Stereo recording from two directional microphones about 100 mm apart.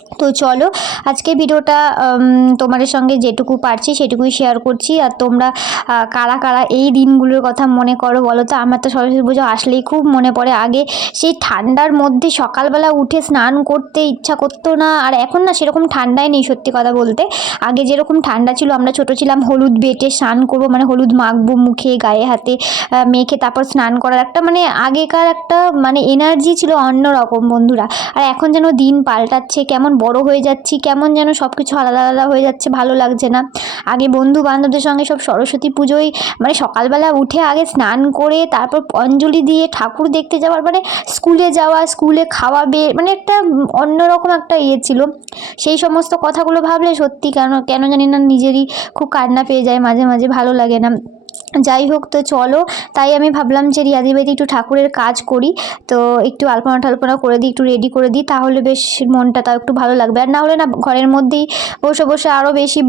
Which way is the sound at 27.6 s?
45° right (ahead or behind).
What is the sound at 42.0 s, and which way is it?
A woman's voice, 35° right (ahead or behind).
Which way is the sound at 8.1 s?
45° right (ahead or behind).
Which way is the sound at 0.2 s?
40° right (ahead or behind).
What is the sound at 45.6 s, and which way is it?
A woman's voice, 40° right (ahead or behind).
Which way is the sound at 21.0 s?
40° right (ahead or behind).